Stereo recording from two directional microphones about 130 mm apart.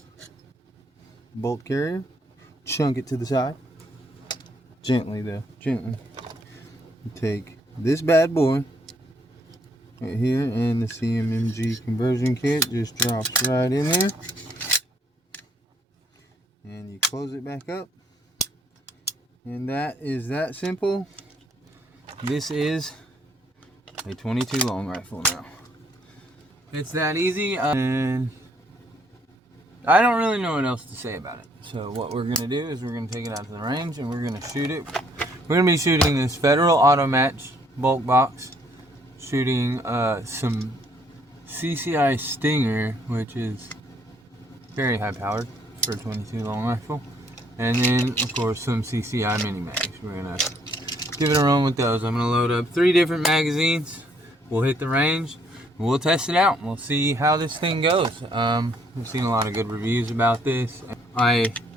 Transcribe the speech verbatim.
bolt carrier, chunk it to the side. Gently though, gently. Take this bad boy right here and the C M M G conversion kit just drops right in there. And you close it back up. And that is that simple. This is a twenty-two long rifle now. It's that easy, and I don't really know what else to say about it. So what we're gonna do is we're gonna take it out to the range and we're gonna shoot it. We're gonna be shooting this Federal Auto Match bulk box, shooting uh, some C C I Stinger, which is very high powered for a twenty-two long rifle, and then of course some C C I mini mags. We're gonna give it a run with those. I'm gonna load up three different magazines. We'll hit the range. We'll test it out. We'll see how this thing goes. Um, I've seen a lot of good reviews about this. I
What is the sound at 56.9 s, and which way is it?
Speech, 20° right (ahead or behind).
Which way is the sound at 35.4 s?
25° right (ahead or behind).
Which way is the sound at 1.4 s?
25° left (ahead or behind).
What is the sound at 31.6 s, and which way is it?
Speech, 40° right (ahead or behind).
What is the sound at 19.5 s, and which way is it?
Speech, 15° left (ahead or behind).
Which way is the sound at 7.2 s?
20° left (ahead or behind).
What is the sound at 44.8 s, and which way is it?
Speech, 20° right (ahead or behind).